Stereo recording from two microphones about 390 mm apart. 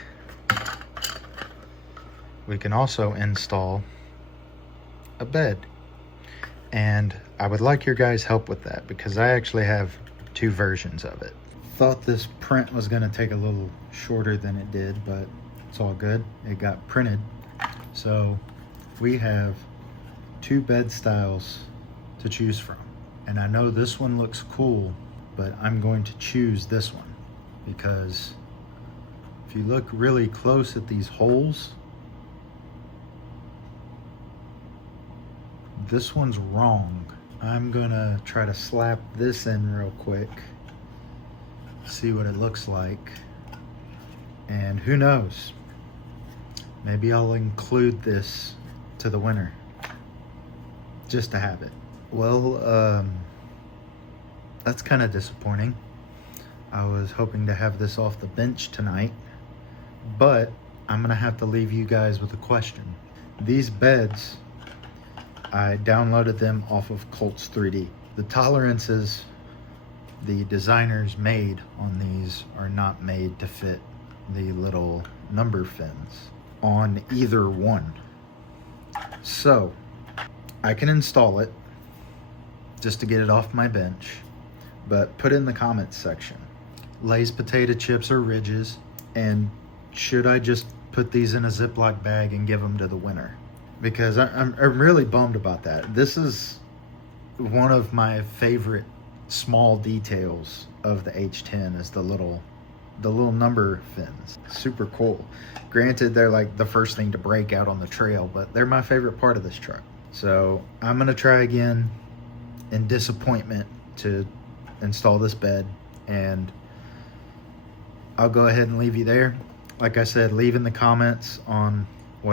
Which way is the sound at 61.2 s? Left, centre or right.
Left.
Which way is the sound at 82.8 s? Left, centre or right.
Left.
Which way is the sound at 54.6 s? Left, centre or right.
Left.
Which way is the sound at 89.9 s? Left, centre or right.
Left.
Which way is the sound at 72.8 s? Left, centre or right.
Left.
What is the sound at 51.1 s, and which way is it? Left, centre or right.
A man's voice, left.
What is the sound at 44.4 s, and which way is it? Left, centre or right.
A man's voice, left.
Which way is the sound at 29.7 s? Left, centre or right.
Left.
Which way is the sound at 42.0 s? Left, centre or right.
Left.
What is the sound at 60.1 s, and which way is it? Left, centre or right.
Speech, left.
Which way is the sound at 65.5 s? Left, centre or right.
Left.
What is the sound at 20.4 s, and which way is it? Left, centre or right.
Speech, left.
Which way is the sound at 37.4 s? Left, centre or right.
Left.